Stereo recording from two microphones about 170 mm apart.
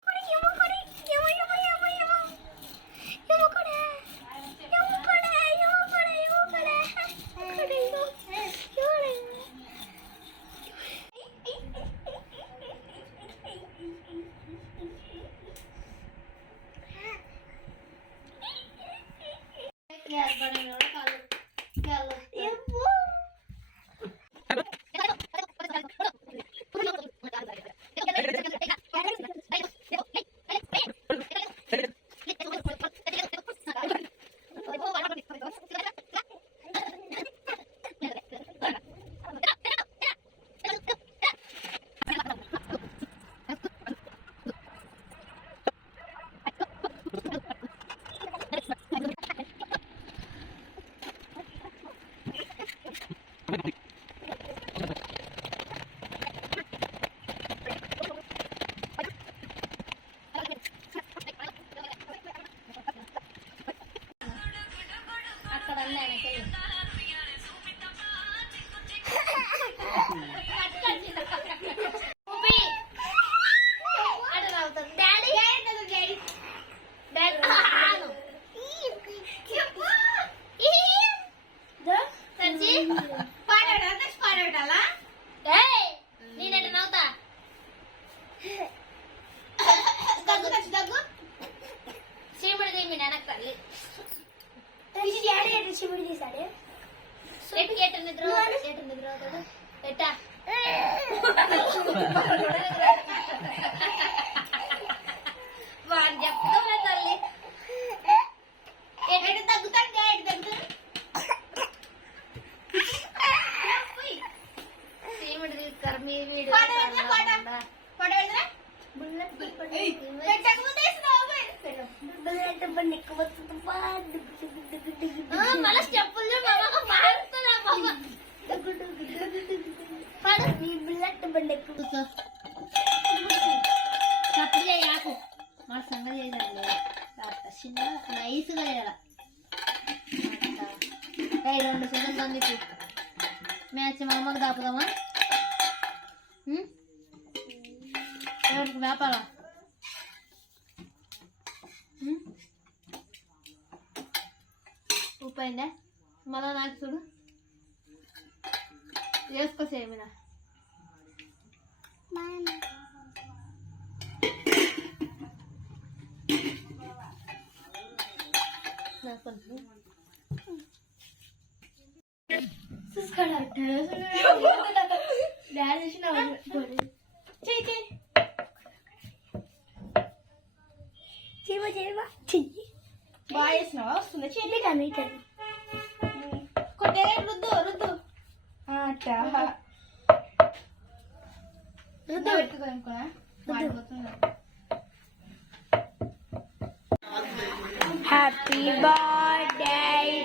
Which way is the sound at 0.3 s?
50° right (ahead or behind).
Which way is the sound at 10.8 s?
50° right (ahead or behind).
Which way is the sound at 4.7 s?
60° right (ahead or behind).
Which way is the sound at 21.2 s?
35° right (ahead or behind).